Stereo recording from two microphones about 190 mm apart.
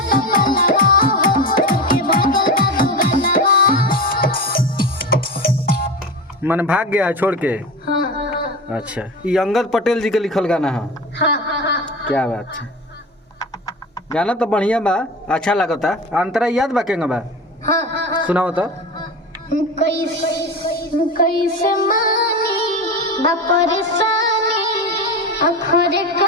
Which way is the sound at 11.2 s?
65° left (ahead or behind).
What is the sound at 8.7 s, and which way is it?
A man's voice, 5° right (ahead or behind).